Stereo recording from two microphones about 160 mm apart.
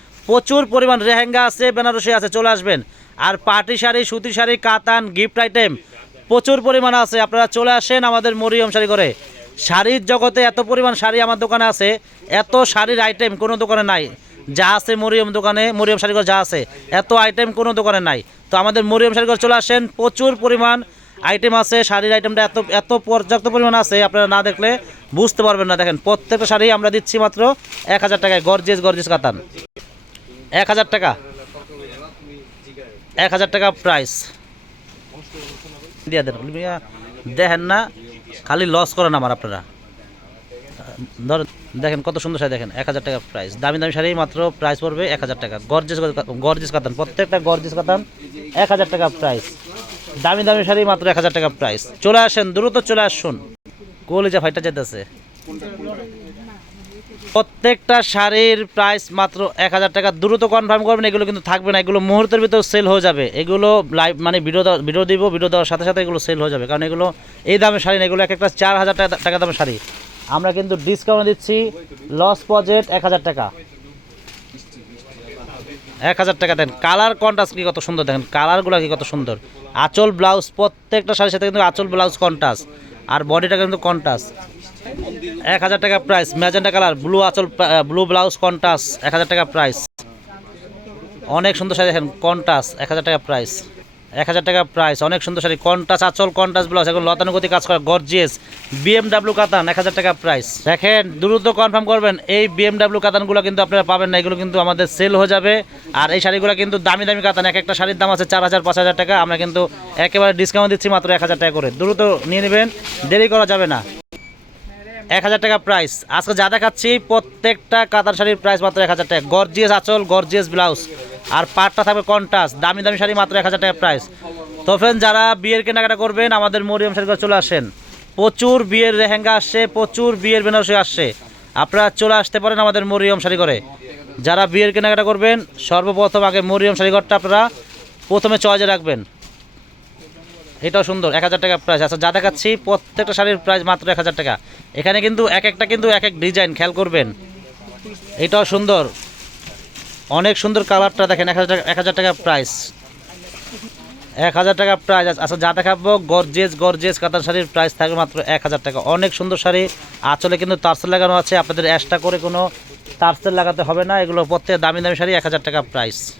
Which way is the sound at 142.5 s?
5° left (ahead or behind).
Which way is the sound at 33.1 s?
Centre (ahead or behind).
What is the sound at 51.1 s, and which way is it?
A man's voice, 5° left (ahead or behind).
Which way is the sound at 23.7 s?
10° left (ahead or behind).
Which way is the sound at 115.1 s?
5° left (ahead or behind).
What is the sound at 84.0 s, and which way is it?
A man's voice, 20° left (ahead or behind).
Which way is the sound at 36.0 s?
10° left (ahead or behind).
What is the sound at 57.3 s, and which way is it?
Speech, 10° left (ahead or behind).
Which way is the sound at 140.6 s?
10° left (ahead or behind).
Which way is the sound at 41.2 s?
5° left (ahead or behind).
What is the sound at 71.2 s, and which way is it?
Speech, 20° right (ahead or behind).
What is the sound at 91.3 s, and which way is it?
Speech, 5° left (ahead or behind).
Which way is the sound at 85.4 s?
10° left (ahead or behind).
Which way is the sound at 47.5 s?
20° right (ahead or behind).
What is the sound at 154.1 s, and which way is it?
Speech, 5° left (ahead or behind).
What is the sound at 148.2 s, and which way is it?
Speech, centre (ahead or behind).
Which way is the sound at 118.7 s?
5° left (ahead or behind).